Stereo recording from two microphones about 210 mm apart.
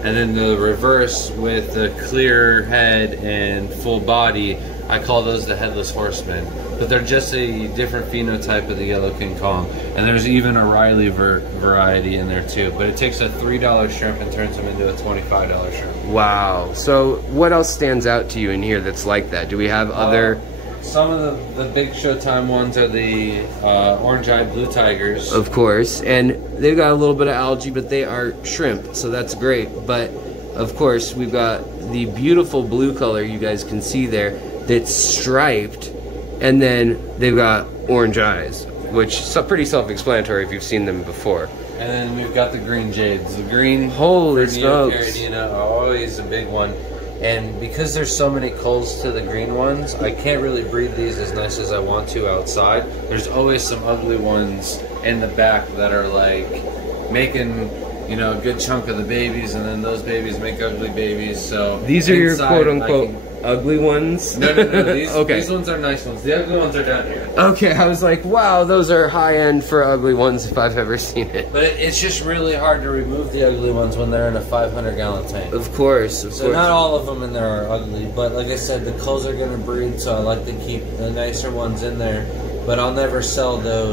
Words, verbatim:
And then the reverse with the clear head and full body, I call those the Headless Horsemen. But they're just a different phenotype of the yellow King Kong. And there's even a Riley ver variety in there too. But it takes a three dollar shrimp and turns them into a twenty-five dollar shrimp. Wow. So what else stands out to you in here that's like that? Do we have other... Uh, Some of the, the big Showtime ones are the uh, orange-eyed blue tigers. Of course, and they've got a little bit of algae, but they are shrimp, so that's great. But, of course, we've got the beautiful blue color you guys can see there that's striped, and then they've got orange eyes, which is pretty self-explanatory if you've seen them before. And then we've got the green jades. The green Holy smokes. are always a big one. And because there's so many culls to the green ones, I can't really breed these as nice as I want to outside. There's always some ugly ones in the back that are like making, you know, a good chunk of the babies, and then those babies make ugly babies. So these are your quote unquote can... ugly ones? No, no, no. These, okay. These ones are nice ones. The ugly ones are down here. Okay, I was like, wow, those are high end for ugly ones if I've ever seen it. But it, it's just really hard to remove the ugly ones when they're in a five hundred gallon tank. Of course, of so course. So not all of them in there are ugly, but like I said, the culls are going to breed, so I like to keep the nicer ones in there. But I'll never sell those.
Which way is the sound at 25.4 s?
5° left (ahead or behind).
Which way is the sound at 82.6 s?
25° left (ahead or behind).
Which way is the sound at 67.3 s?
10° left (ahead or behind).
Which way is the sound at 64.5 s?
Centre (ahead or behind).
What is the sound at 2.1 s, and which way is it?
Speech, 50° right (ahead or behind).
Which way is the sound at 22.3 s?
40° right (ahead or behind).